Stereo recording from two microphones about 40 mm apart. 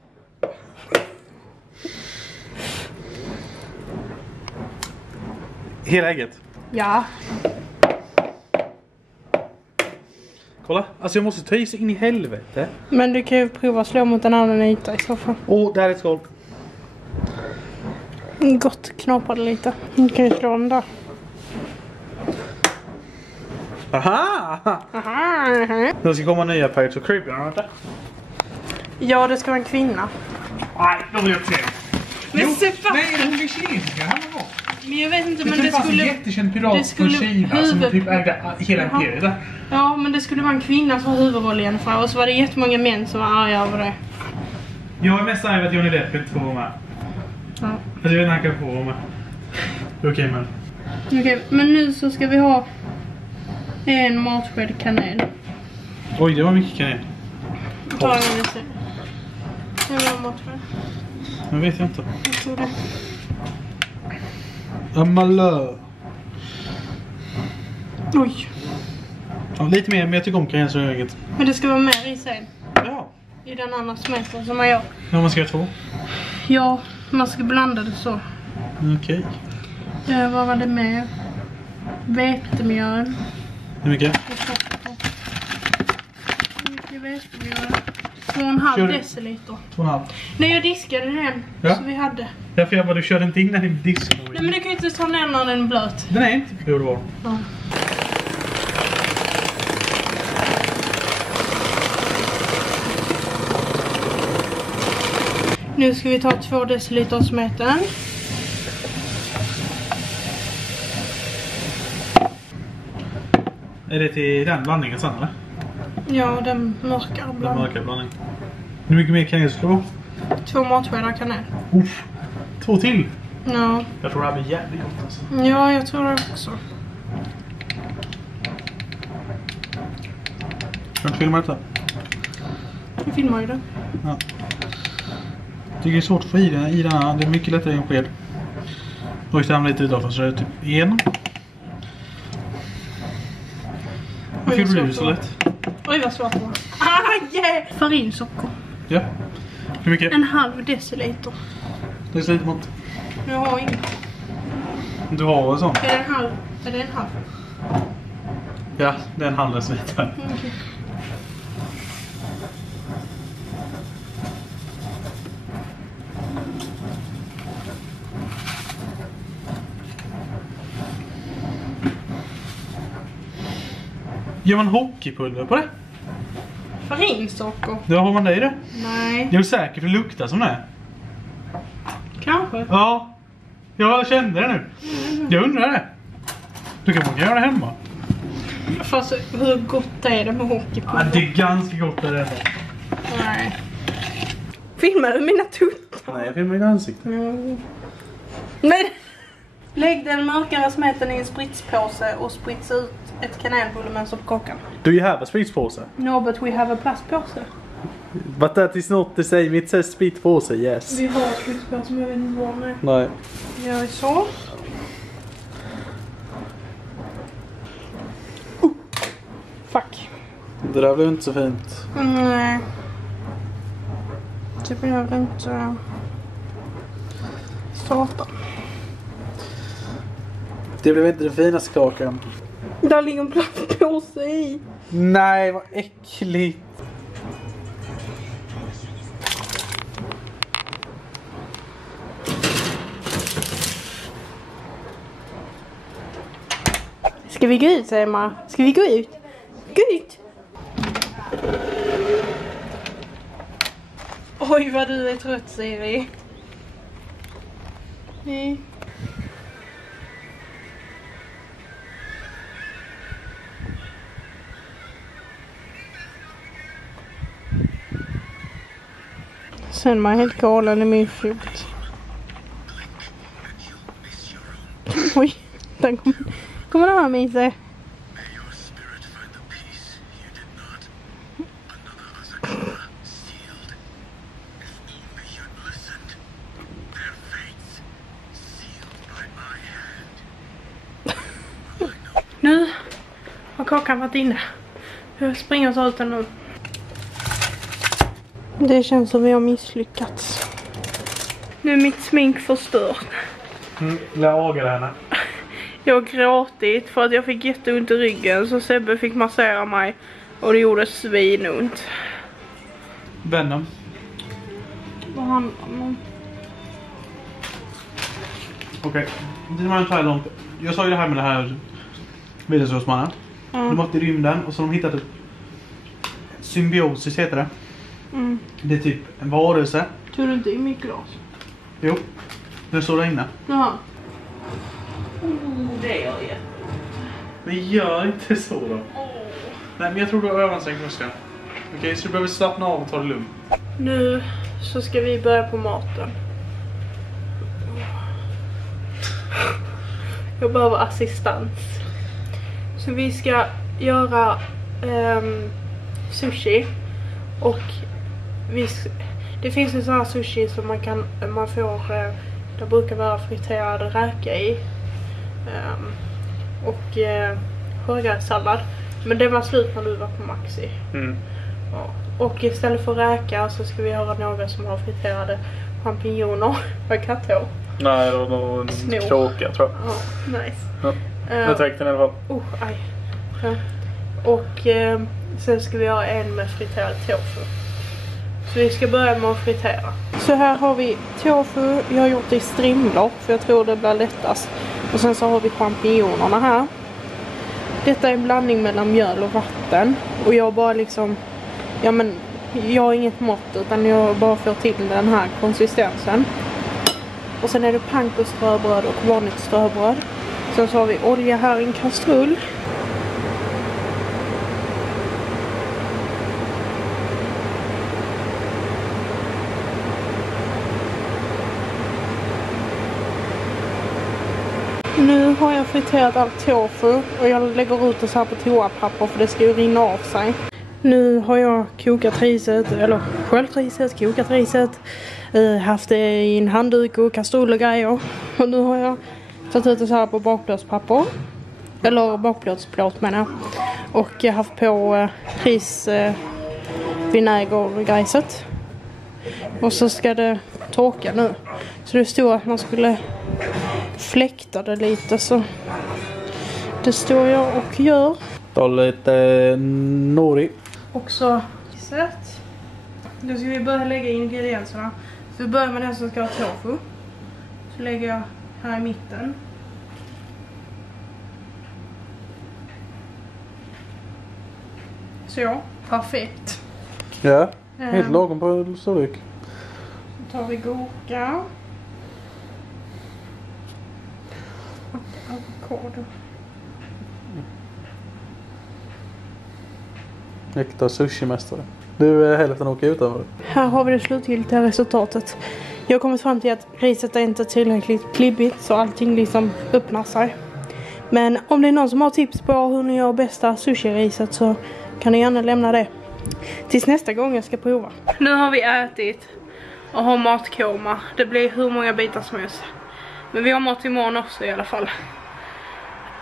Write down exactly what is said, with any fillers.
Hela ägget? Ja. Kolla, alltså jag måste ta i sig in i helvete. Men du kan ju prova slå mot en annan yta i så fall. Åh, oh, där är ett skål. Gott, knapade lite. Du kan ju slå den där. Aha! Aha! Nu ska komma nya Pirates of Caribbean. Ja, det ska vara en kvinna. Nej, de vill jag inte se. Men jo, se nej, de är kinesiska. Men jag vet inte, men det, det skulle... en jättekänd pirat från Kina huvud... som typ ägde hela imperiet där. Ja, men det skulle vara en kvinna som var huvudrollen för. Och så var det jättemånga män som var arga över det. Jag är mest arg att Johnny Depp inte får vara med. Ja. Alltså jag vet inte han kan få vara med. Okej, okay, men... Okej, okay, men nu så ska vi ha en matsked kanel. Oj, det var mycket kanel. Ta en lite. Det var matsked. Jag vet jag inte. Jag tror det. Amalö. Oj. Ja, lite mer, men jag tycker om kanel så eget. Men det ska vara mer i sig. Ja. I den andra smeten som man gör. Ja, man ska göra två. Ja, man ska blanda det så. Okej. Okay. Eh, vad var det med? Vetemjöl. Hur mycket? Hur mycket vetemjöl? Två och en halv deciliter. Två och en halv. Nej, jag diskade den. Ja. Så vi hade. Ja, för jag bara, du körde inte in den i disken. Nej, men det kan ju inte ta ner när den är blöt. Den är inte. Jo, det var. Ja. Nu ska vi ta två deciliter smeten. Är det till den blandningen sen, eller? Ja, den mörka blandningen. Den mörka blandningen. Hur mycket mer kanel ska det vara? Två matskedar kanel. Uff, två till? Ja. Jag tror det här blir jävligt gott alltså. Ja, jag tror det också. Kan du filma detta? Jag filmar ju det. Ja. Det är svårt att få i den, i den här. Det är mycket lättare än sked. Och det hamnar lite utanför så det är typ en. Varför gjorde du så lätt? Oj, vad svårt det var. Ah, yeah! Farinsocker. Ja. Hur mycket? En halv deciliter. Deciliter mot? Jag har inget. Du har en sån? Är det en halv? Är det en halv? Ja, det är en halv deciliter. Mm, okay. Gör man hockeypulver på det? Farinsocker? Ja, har man det i det? Nej. Jag är säker för det luktar som det. Kanske. Ja. Jag kände det nu. Mm. Jag undrar det. Du kan man göra det hemma. Fast hur gott är det med hockeypulver? Ja, det är ganska gott är det. Nej. Filmar du mina tuttar? Nej, jag filmar mina ansikten. Mm. Nej. Lägg den mörkare smeten i en spritspåse och sprits ut ett kanelbullemönster på kakan. Do you have a spritspåse? No, but we have a plastpåse. But that is not the same. It says spritspåse, yes. Vi har spritspåse, men jag vet inte vad med. Nej. Gör så. Uh. Fuck. Det där blev inte så fint. Nej. Det behöver inte starta. Det blev inte den finaste kakan. Där ligger en plastpåse i. Nej, vad äckligt. Ska vi gå ut, Emma? Ska vi gå ut? Gå ut! Oj, vad du är trött, Siri. Nej. Sen var jag helt galen i min fot. Oj, där kommer kom den här med sig. Nu har Kakan varit inne. Jag springer så ut den nu. Det känns som vi har misslyckats. Nu är mitt smink förstört. Mm, jag åger henne. Jag har gråtit för att jag fick jätteont i ryggen. Så Sebbe fick massera mig. Och det gjorde svinont. Venom. Vad handlar det om? Okej, okay. Det var inte så långt. Jag sa ju det här med det här Videosåsmannen. Mm. De har varit i rymden och så har de hittat ett symbiosis heter det. Mm. Det är typ en varelse. Tror du inte i mitt glas? Jo, den står där inne. Jaha. Oh, det gör jag. Men gör inte så då. Oh. Nej, men jag tror du har övansänkt muskeln. Okej, okay, så du behöver slappna av och ta det lugnt. Nu så ska vi börja på maten. Jag behöver assistans. Så vi ska göra um, sushi. Och vi, det finns en sån här sushi som man kan man får uh, där brukar vara friterad räka i. Um, och uh, sjögrässallad. Men det var slut när du var på Maxi. Mm. Ja. Och istället för räka så ska vi göra några som har friterade champinjoner. Vad kattår? Nej, det var någon kråka tror jag. Ja, nice. Ja. Uh, det täckte den i alla fall. Oh, aj. Ja. Och uh, sen ska vi ha en med friterad tofu. Så vi ska börja med att fritera. Så här har vi tofu. Jag har gjort det i strimlor för jag tror det blir lättast. Och sen så har vi champinjonerna här. Detta är en blandning mellan mjöl och vatten. Och jag bara liksom... Ja men, jag har inget mått utan jag bara får till den här konsistensen. Och sen är det panko-ströbröd och vanligt ströbröd. Sen så har vi olja här i en kastrull. Nu har jag friterat allt tofu och jag lägger ut det så här på toapapper för det ska ju rinna av sig. Nu har jag kokat riset, eller sköljt riset, kokat riset, eh, haft det i en handduk och kastrull och grejer. Och nu har jag tagit ut det så här på bakplåtspapper, eller bakplåtsplåt menar jag. Och jag har haft på eh, ris, eh, vinäger och grejset. Och så ska det torka nu. Så det stod att man skulle fläkta det lite så det står jag och gör. Ta lite nori. Och så sett. Nu ska vi börja lägga ingredienserna. Så vi börjar med den som ska ha tofu. Så lägger jag här i mitten. Så, perfekt. Ja, helt lagom på storlek. Så tar vi gurka. Och avokado. Äkta sushi-mästare. Du är hälften åker utanför. Här har vi det slutgiltiga resultatet. Jag har kommit fram till att riset är inte tillräckligt klibbigt så allting liksom öppnar sig. Men om det är någon som har tips på hur ni gör bästa sushi-riset så kan ni gärna lämna det. Tills nästa gång jag ska prova. Nu har vi ätit och har matkoma. Det blir hur många bitar som helst. Men vi har mat imorgon också i alla fall.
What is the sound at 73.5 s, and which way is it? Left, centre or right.
Speech, centre.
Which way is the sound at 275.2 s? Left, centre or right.
Centre.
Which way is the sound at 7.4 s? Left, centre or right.
Centre.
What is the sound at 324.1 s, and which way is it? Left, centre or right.
Speech, centre.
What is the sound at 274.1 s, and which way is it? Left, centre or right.
Whispering, right.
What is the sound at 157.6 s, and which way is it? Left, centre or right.
Drawer open or close, centre.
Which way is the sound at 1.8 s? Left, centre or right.
Right.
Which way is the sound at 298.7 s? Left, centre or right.
Centre.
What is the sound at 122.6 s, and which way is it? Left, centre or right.
A woman's voice, centre.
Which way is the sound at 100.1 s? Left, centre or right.
Centre.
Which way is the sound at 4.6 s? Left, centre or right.
Centre.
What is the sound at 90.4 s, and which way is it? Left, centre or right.
Speech, centre.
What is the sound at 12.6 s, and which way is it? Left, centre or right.
A woman's voice, centre.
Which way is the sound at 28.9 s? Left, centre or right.
Centre.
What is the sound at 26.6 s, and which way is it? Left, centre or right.
Speech, centre.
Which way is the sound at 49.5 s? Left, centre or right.
Centre.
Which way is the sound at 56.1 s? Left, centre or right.
Centre.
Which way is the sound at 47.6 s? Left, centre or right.
Centre.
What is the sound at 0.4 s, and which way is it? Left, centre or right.
Chopping, centre.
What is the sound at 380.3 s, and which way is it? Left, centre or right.
Speech, centre.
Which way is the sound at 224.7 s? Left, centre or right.
Centre.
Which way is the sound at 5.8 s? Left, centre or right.
Right.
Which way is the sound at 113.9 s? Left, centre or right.
Centre.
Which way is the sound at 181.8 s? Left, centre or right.
Centre.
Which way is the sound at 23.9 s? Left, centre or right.
Right.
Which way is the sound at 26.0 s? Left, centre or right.
Centre.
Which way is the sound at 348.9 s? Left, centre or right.
Centre.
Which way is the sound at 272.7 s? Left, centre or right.
Right.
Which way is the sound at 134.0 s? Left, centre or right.
Centre.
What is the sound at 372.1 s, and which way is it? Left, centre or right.
Speech, centre.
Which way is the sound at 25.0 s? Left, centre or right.
Centre.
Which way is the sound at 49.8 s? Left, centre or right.
Centre.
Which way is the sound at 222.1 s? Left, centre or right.
Right.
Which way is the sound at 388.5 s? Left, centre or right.
Centre.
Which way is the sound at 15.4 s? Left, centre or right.
Right.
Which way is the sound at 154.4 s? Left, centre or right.
Centre.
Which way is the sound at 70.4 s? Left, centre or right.
Centre.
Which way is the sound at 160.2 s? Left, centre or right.
Centre.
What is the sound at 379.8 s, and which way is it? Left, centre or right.
Speech, left.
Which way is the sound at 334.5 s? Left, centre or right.
Centre.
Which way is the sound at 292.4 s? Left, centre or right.
Centre.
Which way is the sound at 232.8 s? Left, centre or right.
Centre.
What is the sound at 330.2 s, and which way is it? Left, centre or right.
Speech, right.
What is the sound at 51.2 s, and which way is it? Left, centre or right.
A man's voice, centre.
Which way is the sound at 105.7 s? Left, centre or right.
Centre.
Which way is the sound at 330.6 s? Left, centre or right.
Centre.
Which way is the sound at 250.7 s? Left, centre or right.
Centre.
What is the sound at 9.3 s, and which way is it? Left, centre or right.
Finger snapping, centre.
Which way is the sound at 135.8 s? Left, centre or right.
Centre.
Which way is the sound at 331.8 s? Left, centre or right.
Centre.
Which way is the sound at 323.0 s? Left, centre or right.
Right.